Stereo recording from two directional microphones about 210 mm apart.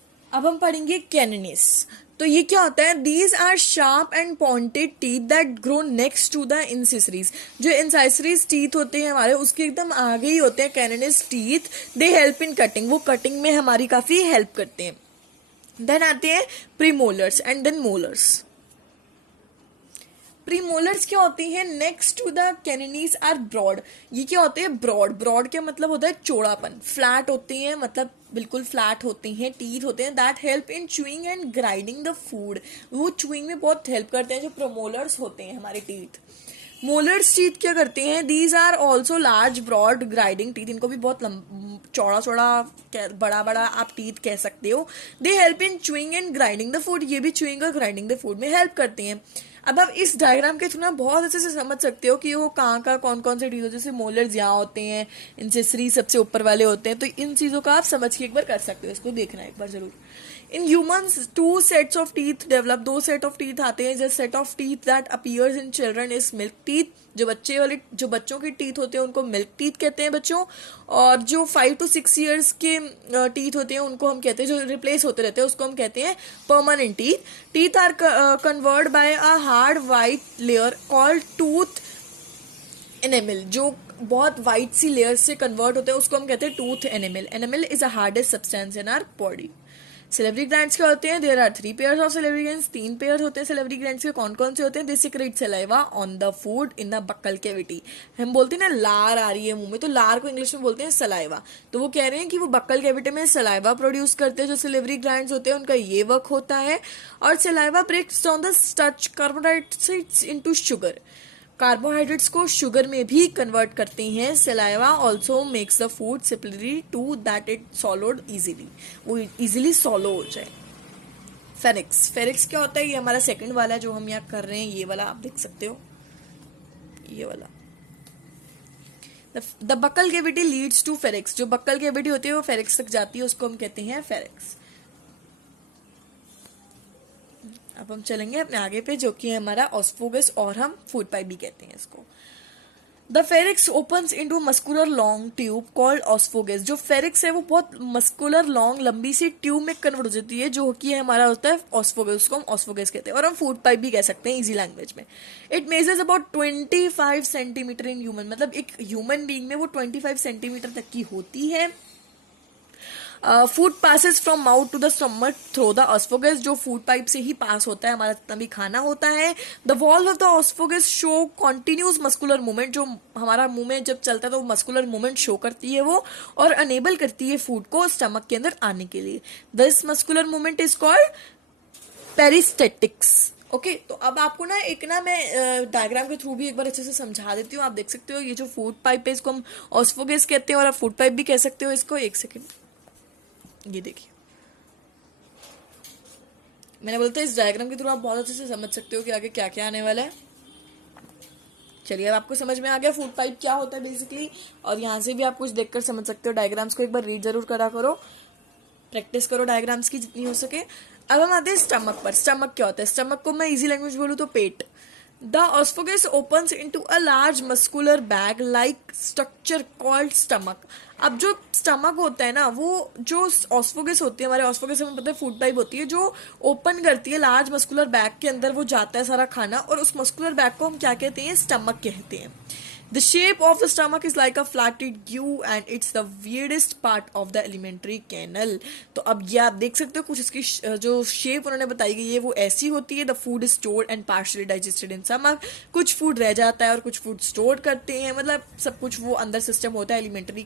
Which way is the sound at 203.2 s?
20° right (ahead or behind).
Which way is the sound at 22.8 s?
45° right (ahead or behind).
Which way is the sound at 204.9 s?
25° right (ahead or behind).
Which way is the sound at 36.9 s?
45° right (ahead or behind).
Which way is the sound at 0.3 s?
40° right (ahead or behind).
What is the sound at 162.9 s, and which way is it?
A woman's voice, 50° right (ahead or behind).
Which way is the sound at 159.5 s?
50° right (ahead or behind).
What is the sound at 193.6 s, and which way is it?
A woman's voice, 45° right (ahead or behind).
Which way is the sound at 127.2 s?
40° right (ahead or behind).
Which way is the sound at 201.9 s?
50° right (ahead or behind).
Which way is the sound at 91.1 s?
50° right (ahead or behind).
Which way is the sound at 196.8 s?
45° right (ahead or behind).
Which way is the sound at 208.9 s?
30° right (ahead or behind).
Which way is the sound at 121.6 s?
50° right (ahead or behind).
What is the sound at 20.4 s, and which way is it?
A woman's voice, 50° right (ahead or behind).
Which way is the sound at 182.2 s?
50° right (ahead or behind).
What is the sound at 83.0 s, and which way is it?
Speech, 50° right (ahead or behind).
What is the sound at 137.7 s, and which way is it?
A woman's voice, 50° right (ahead or behind).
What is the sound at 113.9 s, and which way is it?
Speech, 50° right (ahead or behind).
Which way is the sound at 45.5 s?
45° right (ahead or behind).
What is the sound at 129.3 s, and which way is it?
Speech, 50° right (ahead or behind).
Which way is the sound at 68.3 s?
45° right (ahead or behind).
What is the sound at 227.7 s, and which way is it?
Speech, 50° right (ahead or behind).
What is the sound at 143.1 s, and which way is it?
A woman's voice, 50° right (ahead or behind).